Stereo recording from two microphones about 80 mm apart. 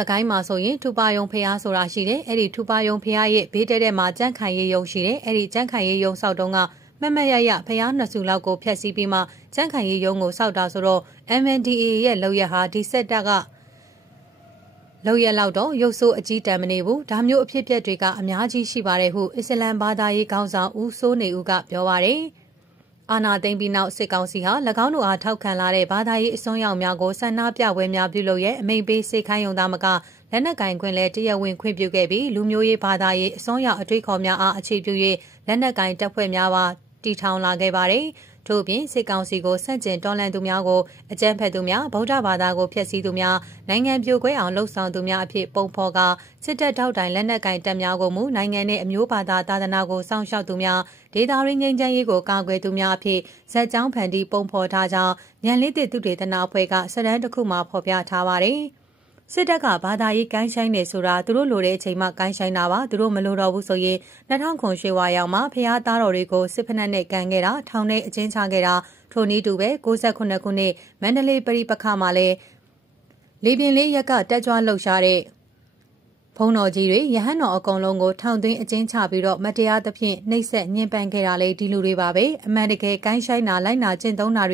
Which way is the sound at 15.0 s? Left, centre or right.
Right.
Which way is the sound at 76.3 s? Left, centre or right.
Right.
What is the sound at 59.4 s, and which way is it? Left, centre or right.
A woman's voice, right.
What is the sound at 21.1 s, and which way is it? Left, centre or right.
Speech, right.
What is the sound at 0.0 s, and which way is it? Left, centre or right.
A woman's voice, right.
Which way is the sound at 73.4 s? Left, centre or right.
Right.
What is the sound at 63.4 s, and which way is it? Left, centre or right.
Speech, right.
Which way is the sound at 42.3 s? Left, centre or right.
Right.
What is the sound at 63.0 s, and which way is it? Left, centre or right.
A woman's voice, right.